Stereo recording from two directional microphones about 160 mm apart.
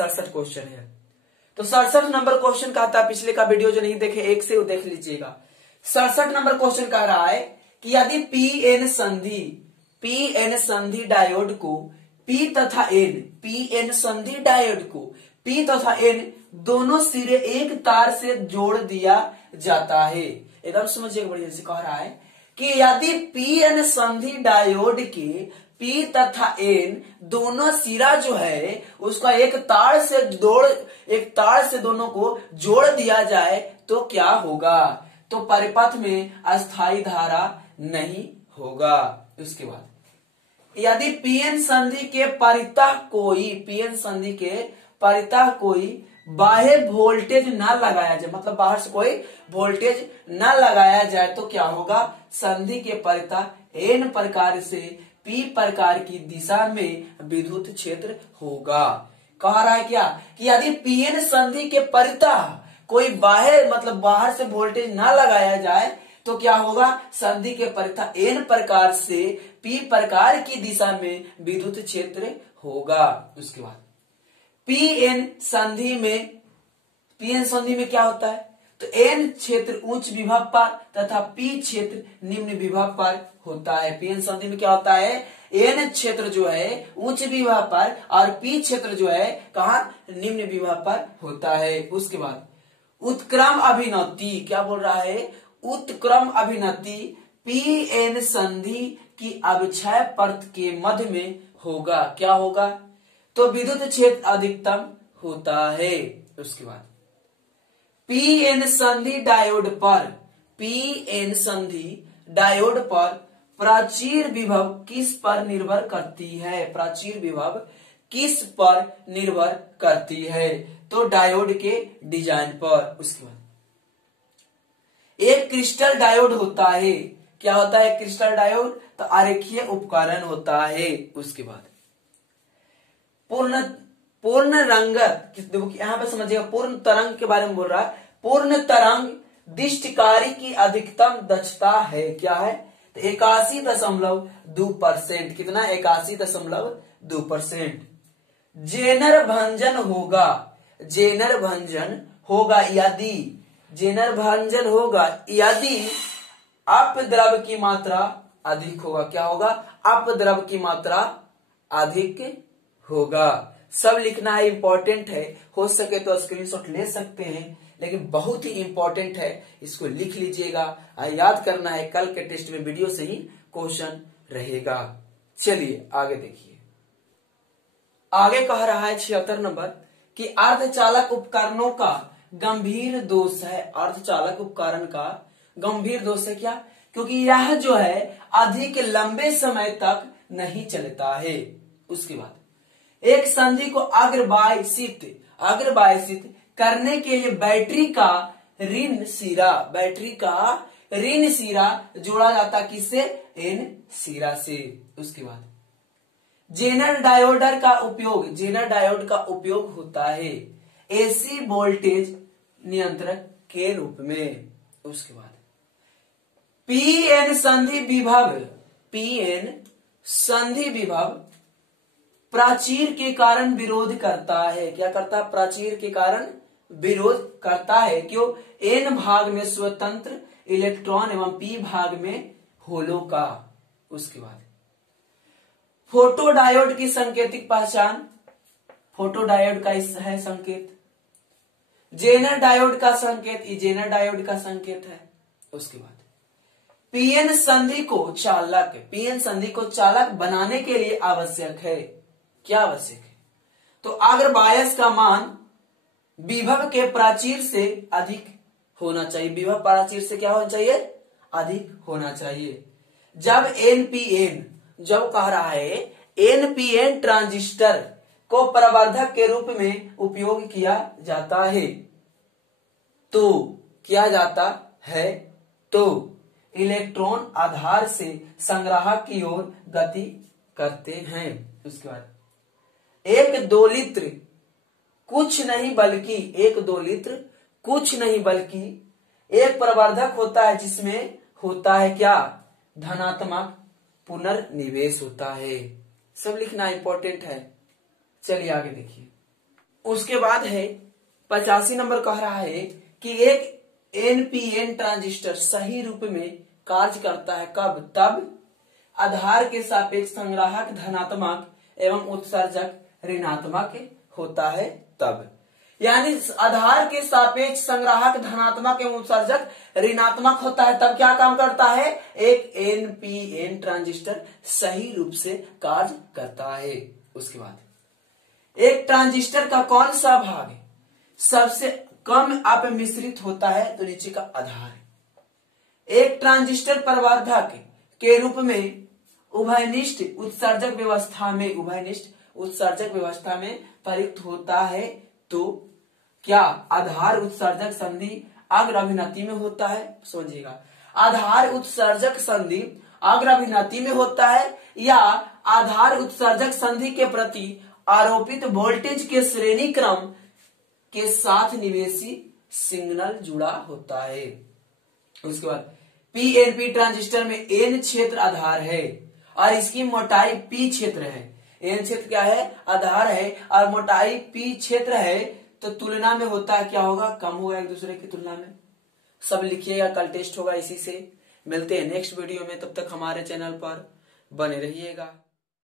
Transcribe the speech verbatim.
सड़सठ क्वेश्चन है। तो सड़सठ नंबर क्वेश्चन का था, पिछले का वीडियो जो नहीं देखे एक से वो देख लीजिएगा। सड़सठ नंबर क्वेश्चन कह रहा है कि यदि पी एन संधि पी एन संधि डायोड को पी तथा एन पी एन संधि डायोड को पी तथा एन दोनों सिरे एक तार से जोड़ दिया जाता है। एकदम समझिएगा बढ़िया से, कह रहा है कि यदि पी एन संधि डायोड के पी तथा एन दोनों सिरा जो है उसका एक तार से जोड़ एक तार से दोनों को जोड़ दिया जाए तो क्या होगा? तो परिपथ में अस्थायी धारा नहीं होगा। उसके बाद यदि पीएन संधि के परितः कोई पीएन संधि के परितः कोई बाह्य वोल्टेज न लगाया जाए, मतलब बाहर से कोई वोल्टेज न लगाया जाए तो क्या होगा? संधि के परितः एन प्रकार से पी प्रकार की दिशा में विद्युत क्षेत्र होगा। कह रहा है क्या कि यदि पीएन संधि के परितः कोई बाह्य मतलब बाहर से वोल्टेज न लगाया जाए तो क्या होगा? संधि के परितः एन प्रकार से पी प्रकार की दिशा में विद्युत क्षेत्र होगा। उसके बाद पीएन संधि में पीएन संधि में क्या होता है? तो एन क्षेत्र उच्च विभव पर तथा पी क्षेत्र निम्न विभव पर होता है। पीएन संधि में क्या होता है? एन क्षेत्र जो है उच्च विभव पर और पी क्षेत्र जो है कहा? निम्न विभव पर होता है। उसके बाद उत्क्रम अभिनति, क्या बोल रहा है? उत्क्रम अभिनति पीएन संधि की अवक्षय परत के मध्य में होगा। क्या होगा? तो विद्युत क्षेत्र अधिकतम होता है। उसके बाद पीएन संधि डायोड पर पीएन संधि डायोड पर प्राचीर विभव किस पर निर्भर करती है? प्राचीर विभव किस पर निर्भर करती है? तो डायोड के डिजाइन पर। उसके बाद एक क्रिस्टल डायोड होता है। क्या होता है क्रिस्टल डायोड? तो आरेखीय उपकरण होता है। उसके बाद पूर्ण पूर्ण रंगत, देखो यहां पे समझिएगा पूर्ण तरंग के बारे में बोल रहा है। पूर्ण तरंग दिष्टकारी की अधिकतम दक्षता है। क्या है? तो इक्यासी दशमलव दो परसेंट। कितना? इक्यासी दशमलव दो परसेंट। जेनर भंजन होगा जेनर भंजन होगा यदि जेनर भंजन होगा यदि अपद्रव की मात्रा अधिक होगा। क्या होगा? अपद्रव की मात्रा अधिक होगा। सब लिखना है, इंपॉर्टेंट है। हो सके तो स्क्रीनशॉट ले सकते हैं, लेकिन बहुत ही इंपॉर्टेंट है, इसको लिख लीजिएगा। याद करना है, कल के टेस्ट में वीडियो से ही क्वेश्चन रहेगा। चलिए आगे देखिए। आगे कह रहा है छिहत्तर नंबर कि अर्धचालक उपकरणों का गंभीर दोष है। अर्धचालक उपकरण का गंभीर दोष है क्या? क्योंकि यह जो है अधिक लंबे समय तक नहीं चलता है। उसके बाद एक संधि को अग्रबायसित अग्रबायसित करने के लिए बैटरी का ऋण सिरा बैटरी का ऋण सिरा जोड़ा जाता किससे? एन सिरा से। उसके बाद जेनर डायोडर का उपयोग जेनर डायोड का उपयोग होता है एसी वोल्टेज नियंत्रक के रूप में। उसके बाद पीएन संधि विभव पीएन संधि विभव प्राचीर के कारण विरोध करता है। क्या करता है? प्राचीर के कारण विरोध करता है। क्यों? एन भाग में स्वतंत्र इलेक्ट्रॉन एवं पी भाग में होलो का। उसके बाद फोटोडायोड की संकेतिक पहचान फोटोडायोड का है संकेत, जेनर डायोड का संकेत ये जेनर डायोड का संकेत है। उसके बाद पीएन संधि को चालक पीएन संधि को चालक बनाने के लिए आवश्यक है। क्या आवश्यक है? तो अगर बायस का मान विभव के प्राचीर से अधिक होना चाहिए, विभव प्राचीर से क्या होना चाहिए? अधिक होना चाहिए। जब एनपीएन जब कह रहा है एनपीएन ट्रांजिस्टर को प्रवर्धक के रूप में उपयोग किया जाता है तो किया जाता है तो इलेक्ट्रॉन आधार से संग्राहक की ओर गति करते हैं। उसके बाद एक दो लित्र कुछ नहीं बल्कि एक दो लित्र कुछ नहीं बल्कि एक प्रवर्धक होता है जिसमें होता है क्या? धनात्मक पुनर्निवेश होता है। सब लिखना इंपॉर्टेंट है। चलिए आगे देखिए। उसके बाद है पचासी नंबर कह रहा है कि एक एनपीएन ट्रांजिस्टर सही रूप में कार्य करता है कब? तब आधार के सापेक्ष संग्राहक धनात्मक एवं उत्सर्जक ऋणात्मक होता है तब। यानी आधार के सापेक्ष संग्राहक धनात्मक एवं उत्सर्जक ऋणात्मक होता है तब क्या काम करता है? एक एनपीएन ट्रांजिस्टर सही रूप से कार्य करता है। उसके बाद एक ट्रांजिस्टर का कौन सा भाग सबसे कम अपमिश्रित होता है? तो नीचे का आधार। एक ट्रांजिस्टर प्रवर्धक के रूप में उभयनिष्ठ उत्सर्जक व्यवस्था में उभयनिष्ठ उत्सर्जक व्यवस्था में प्रयुक्त होता है तो क्या? आधार उत्सर्जक संधि अग्र अभिनति में होता है। समझिएगा, आधार उत्सर्जक संधि अग्र अभिनति में होता है या आधार उत्सर्जक संधि के प्रति आरोपित वोल्टेज के श्रेणी क्रम के साथ निवेशी सिग्नल जुड़ा होता है। उसके बाद पीएनपी ट्रांजिस्टर में एन क्षेत्र आधार है और इसकी मोटाई पी क्षेत्र है। एन क्षेत्र क्या है? आधार है और मोटाई पी क्षेत्र है तो तुलना में होता है क्या होगा? कम होगा एक दूसरे की तुलना में। सब लिखिएगा, कल टेस्ट होगा इसी से। मिलते हैं नेक्स्ट वीडियो में, तब तक हमारे चैनल पर बने रहिएगा।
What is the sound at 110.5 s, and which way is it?
Speech, 35° right (ahead or behind).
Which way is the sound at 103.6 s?
25° right (ahead or behind).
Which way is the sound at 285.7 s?
15° left (ahead or behind).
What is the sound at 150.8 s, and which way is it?
A woman's voice, 20° left (ahead or behind).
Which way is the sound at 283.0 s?
Centre (ahead or behind).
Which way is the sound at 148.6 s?
Centre (ahead or behind).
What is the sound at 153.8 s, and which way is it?
A woman's voice, 15° left (ahead or behind).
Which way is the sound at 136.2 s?
Centre (ahead or behind).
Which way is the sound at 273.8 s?
20° left (ahead or behind).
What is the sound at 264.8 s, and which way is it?
A woman's voice, 20° right (ahead or behind).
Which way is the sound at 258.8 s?
35° right (ahead or behind).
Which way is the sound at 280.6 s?
15° left (ahead or behind).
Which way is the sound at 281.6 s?
Centre (ahead or behind).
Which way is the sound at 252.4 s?
30° right (ahead or behind).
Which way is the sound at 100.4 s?
25° right (ahead or behind).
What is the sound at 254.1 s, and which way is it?
Speech, 20° right (ahead or behind).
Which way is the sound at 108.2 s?
25° right (ahead or behind).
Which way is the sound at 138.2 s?
Centre (ahead or behind).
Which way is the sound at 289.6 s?
15° left (ahead or behind).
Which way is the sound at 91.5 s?
20° right (ahead or behind).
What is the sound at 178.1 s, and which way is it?
Speech, centre (ahead or behind).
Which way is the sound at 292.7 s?
Centre (ahead or behind).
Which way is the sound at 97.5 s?
25° right (ahead or behind).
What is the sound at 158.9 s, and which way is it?
Speech, 20° left (ahead or behind).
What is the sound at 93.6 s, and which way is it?
Speech, 30° right (ahead or behind).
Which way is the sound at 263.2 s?
25° right (ahead or behind).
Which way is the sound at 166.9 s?
25° left (ahead or behind).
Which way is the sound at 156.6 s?
10° left (ahead or behind).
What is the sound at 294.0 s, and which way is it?
Speech, 15° left (ahead or behind).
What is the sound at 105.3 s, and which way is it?
Speech, 35° right (ahead or behind).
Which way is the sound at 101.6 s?
30° right (ahead or behind).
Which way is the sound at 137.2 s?
10° left (ahead or behind).